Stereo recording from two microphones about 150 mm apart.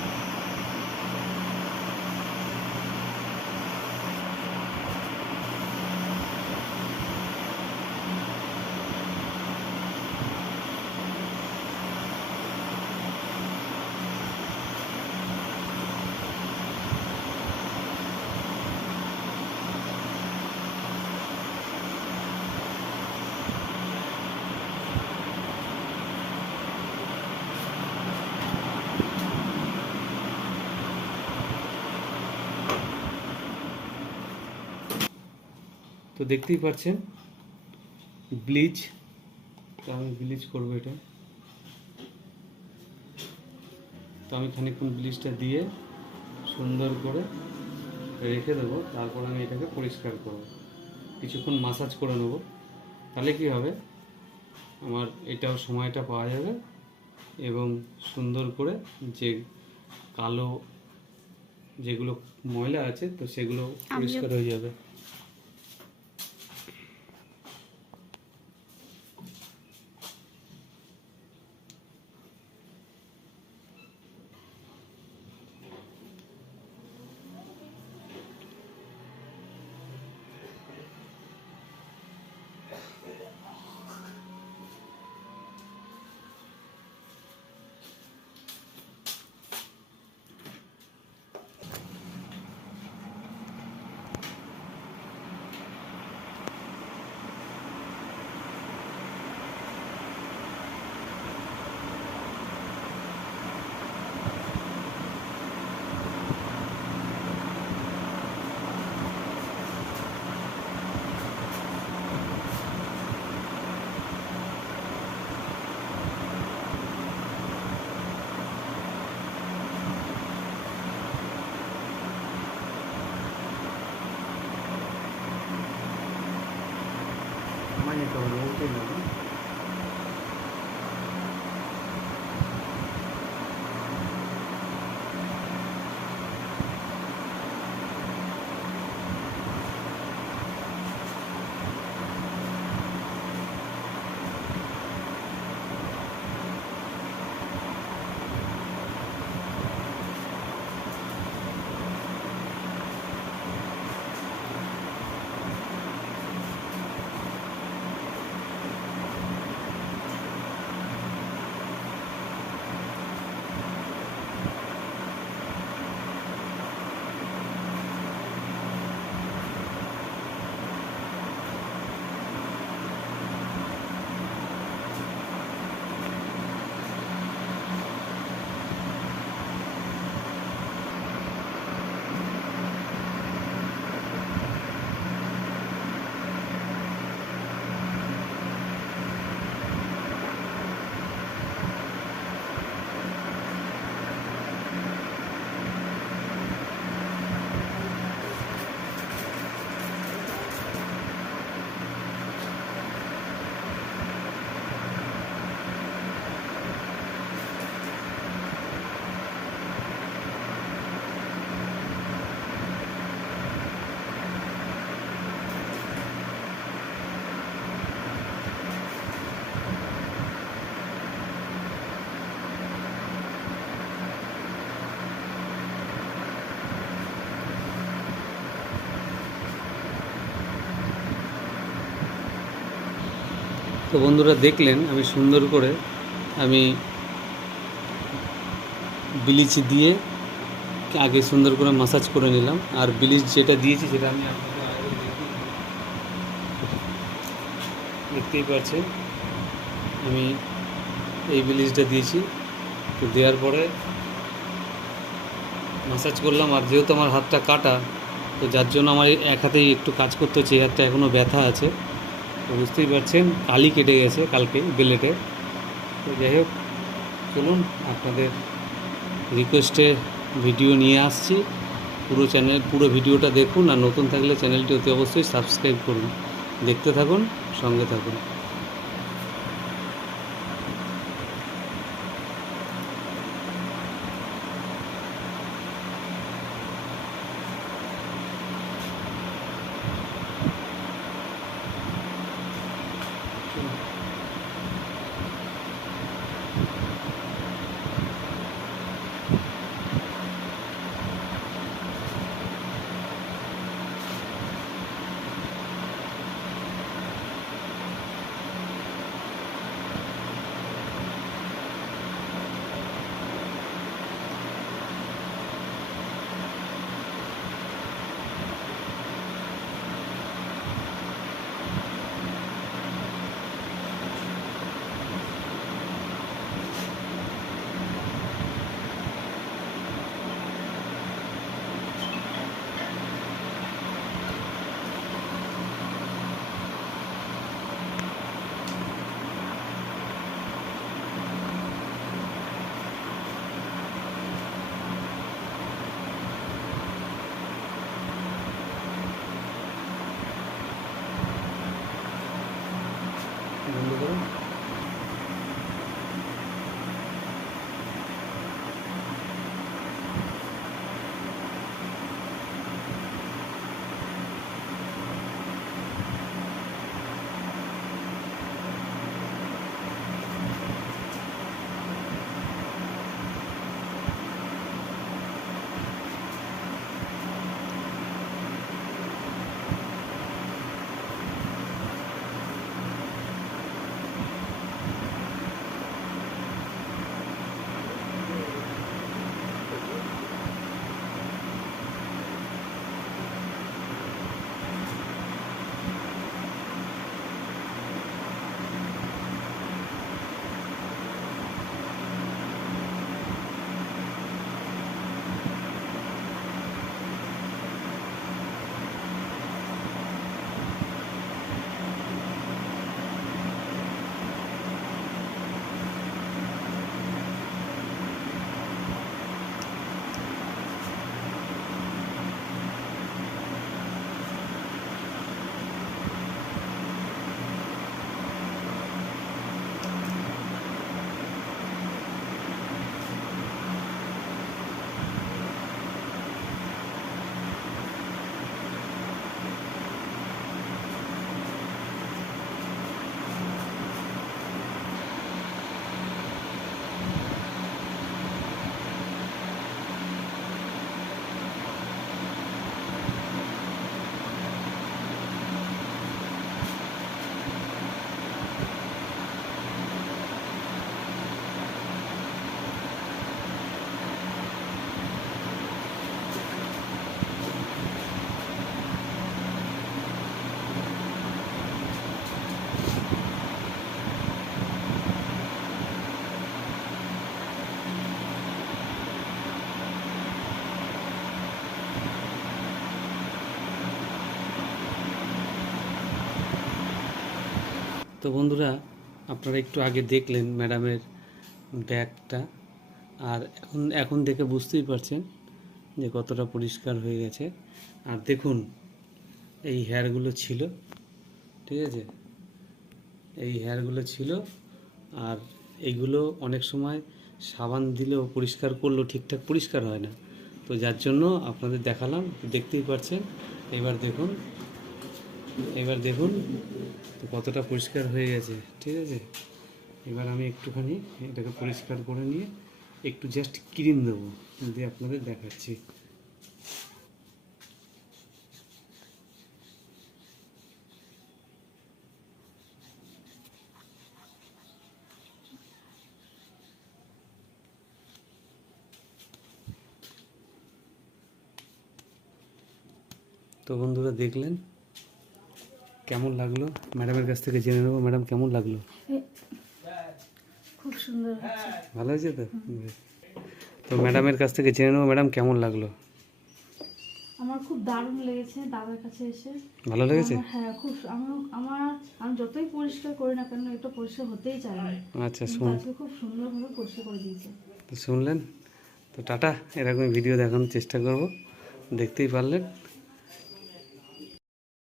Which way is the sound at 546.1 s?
55° right (ahead or behind).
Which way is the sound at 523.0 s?
90° right.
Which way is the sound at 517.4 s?
60° right (ahead or behind).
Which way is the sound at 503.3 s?
35° right (ahead or behind).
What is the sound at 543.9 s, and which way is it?
Speech, 30° right (ahead or behind).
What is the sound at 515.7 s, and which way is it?
Speech, 40° right (ahead or behind).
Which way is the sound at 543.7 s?
10° right (ahead or behind).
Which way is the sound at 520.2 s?
75° right (ahead or behind).